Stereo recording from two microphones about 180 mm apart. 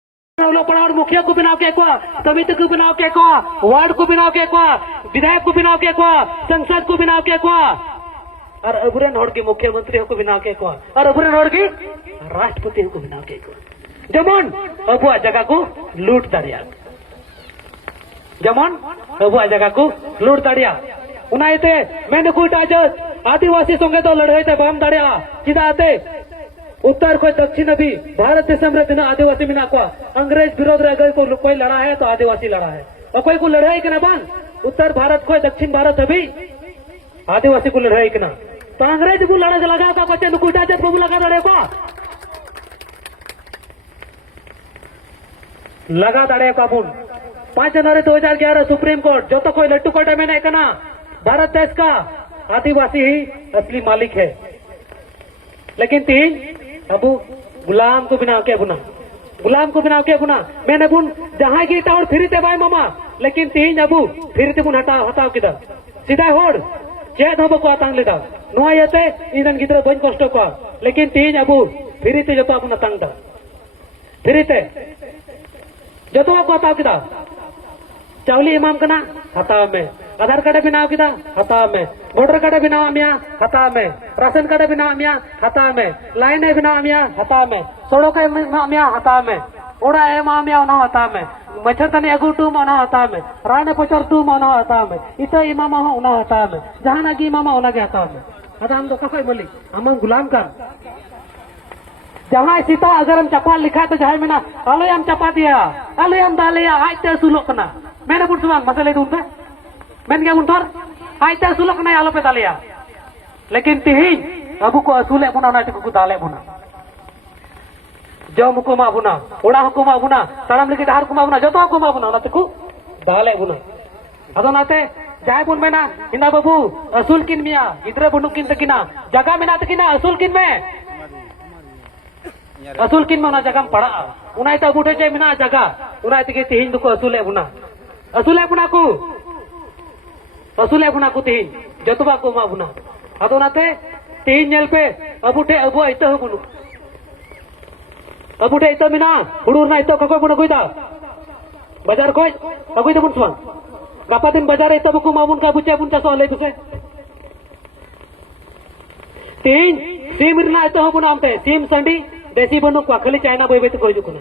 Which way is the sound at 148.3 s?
40° right (ahead or behind).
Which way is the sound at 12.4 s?
45° right (ahead or behind).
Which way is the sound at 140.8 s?
40° right (ahead or behind).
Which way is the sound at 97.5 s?
50° left (ahead or behind).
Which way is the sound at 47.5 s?
50° right (ahead or behind).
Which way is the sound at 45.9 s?
50° right (ahead or behind).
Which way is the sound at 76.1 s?
45° right (ahead or behind).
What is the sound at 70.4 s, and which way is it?
A man's voice, 45° right (ahead or behind).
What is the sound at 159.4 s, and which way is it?
A woman's voice, 40° right (ahead or behind).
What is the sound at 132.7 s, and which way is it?
A man's voice, 30° right (ahead or behind).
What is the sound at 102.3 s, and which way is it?
A man's voice, 15° left (ahead or behind).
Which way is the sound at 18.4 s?
35° right (ahead or behind).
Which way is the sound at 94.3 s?
35° left (ahead or behind).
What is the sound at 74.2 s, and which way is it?
A man's voice, 45° right (ahead or behind).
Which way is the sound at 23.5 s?
40° right (ahead or behind).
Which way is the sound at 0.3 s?
50° left (ahead or behind).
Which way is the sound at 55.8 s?
45° right (ahead or behind).